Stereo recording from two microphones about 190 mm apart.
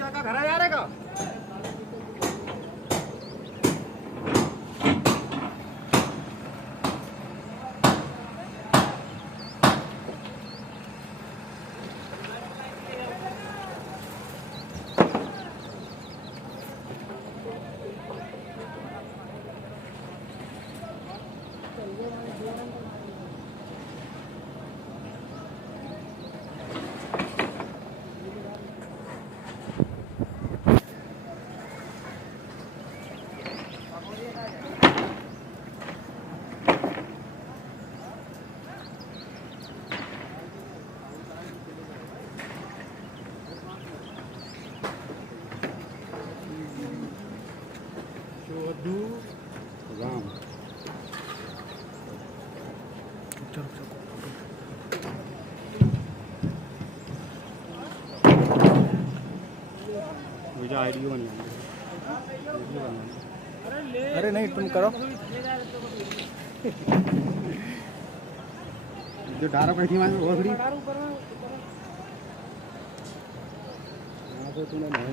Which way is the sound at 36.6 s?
15° right (ahead or behind).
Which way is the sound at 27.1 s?
10° left (ahead or behind).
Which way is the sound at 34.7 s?
20° right (ahead or behind).